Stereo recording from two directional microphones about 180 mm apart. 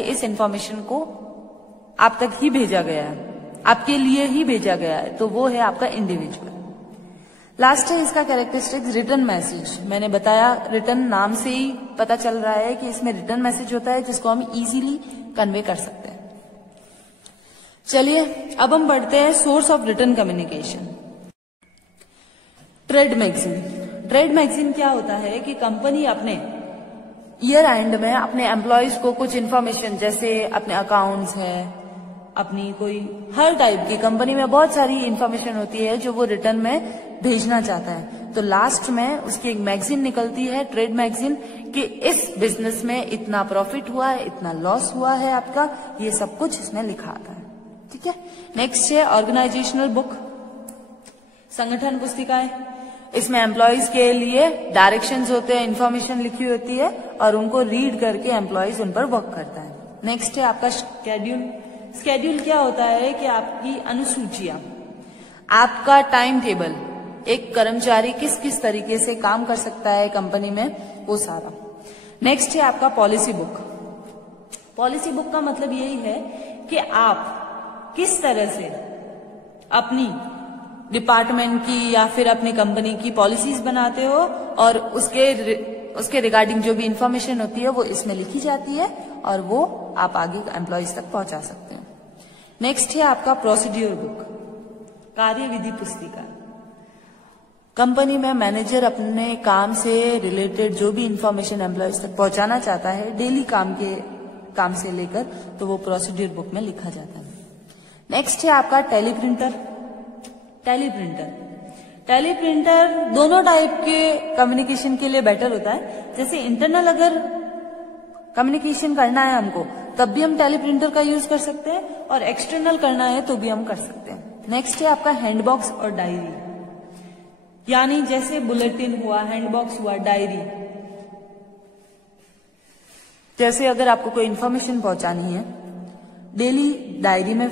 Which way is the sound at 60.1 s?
30° left (ahead or behind).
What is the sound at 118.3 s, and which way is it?
A woman's voice, 10° left (ahead or behind).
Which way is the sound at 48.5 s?
35° left (ahead or behind).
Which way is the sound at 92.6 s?
30° left (ahead or behind).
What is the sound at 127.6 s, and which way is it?
Speech, 35° left (ahead or behind).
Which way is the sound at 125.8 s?
45° left (ahead or behind).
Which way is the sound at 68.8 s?
15° left (ahead or behind).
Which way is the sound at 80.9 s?
20° left (ahead or behind).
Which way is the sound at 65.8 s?
Centre (ahead or behind).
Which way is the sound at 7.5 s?
15° left (ahead or behind).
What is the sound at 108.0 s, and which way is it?
A woman's voice, 20° left (ahead or behind).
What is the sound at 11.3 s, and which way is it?
A woman's voice, centre (ahead or behind).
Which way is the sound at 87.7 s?
20° left (ahead or behind).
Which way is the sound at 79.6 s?
35° left (ahead or behind).